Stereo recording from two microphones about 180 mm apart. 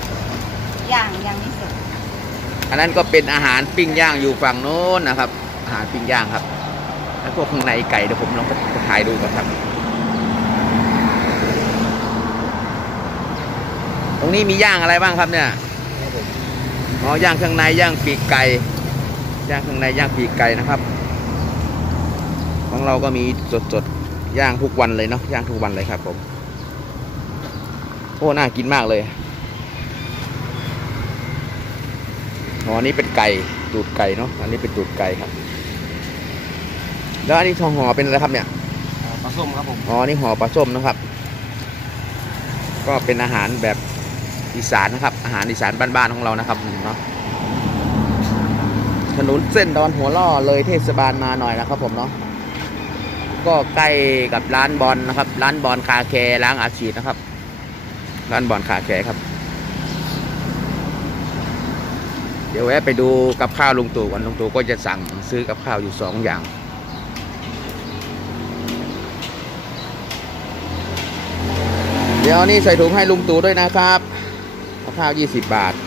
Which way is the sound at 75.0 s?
25° right (ahead or behind).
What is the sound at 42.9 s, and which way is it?
Speech, centre (ahead or behind).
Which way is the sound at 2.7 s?
10° right (ahead or behind).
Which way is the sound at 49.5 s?
10° right (ahead or behind).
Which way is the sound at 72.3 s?
20° right (ahead or behind).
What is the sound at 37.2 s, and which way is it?
Speech, 10° right (ahead or behind).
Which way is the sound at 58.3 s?
Centre (ahead or behind).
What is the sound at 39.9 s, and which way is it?
Speech, 10° right (ahead or behind).